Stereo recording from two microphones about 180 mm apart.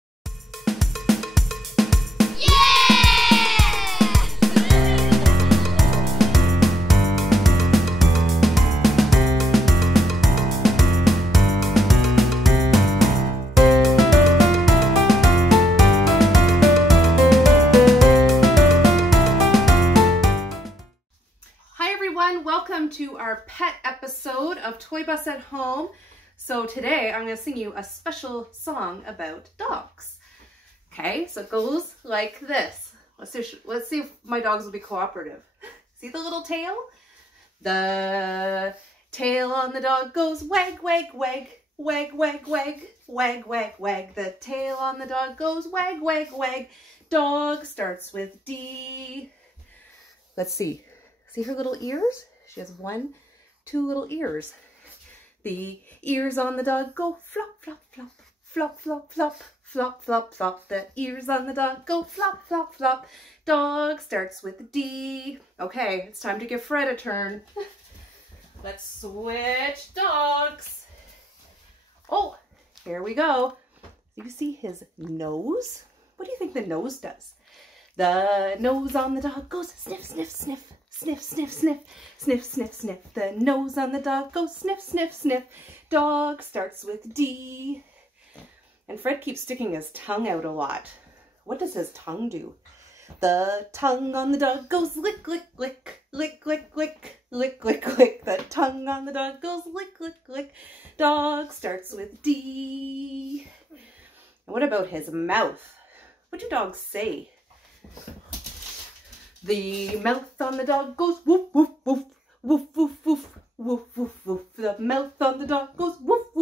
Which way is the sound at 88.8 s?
10° right (ahead or behind).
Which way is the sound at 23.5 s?
5° left (ahead or behind).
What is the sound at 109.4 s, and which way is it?
Speech, centre (ahead or behind).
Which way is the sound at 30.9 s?
5° left (ahead or behind).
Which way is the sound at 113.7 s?
5° left (ahead or behind).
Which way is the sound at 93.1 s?
15° right (ahead or behind).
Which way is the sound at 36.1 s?
5° right (ahead or behind).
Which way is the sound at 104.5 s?
10° right (ahead or behind).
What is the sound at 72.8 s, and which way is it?
Speech, centre (ahead or behind).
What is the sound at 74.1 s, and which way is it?
Speech, 15° right (ahead or behind).